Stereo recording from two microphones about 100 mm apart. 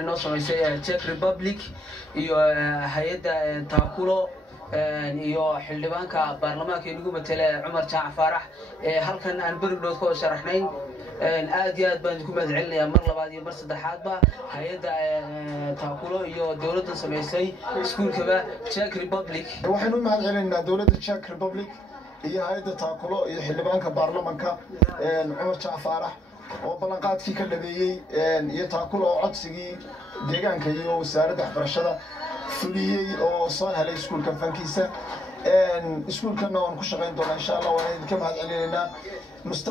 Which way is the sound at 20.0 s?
5° left (ahead or behind).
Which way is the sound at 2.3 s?
10° left (ahead or behind).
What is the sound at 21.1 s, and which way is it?
Speech, 15° left (ahead or behind).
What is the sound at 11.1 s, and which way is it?
Speech, 20° left (ahead or behind).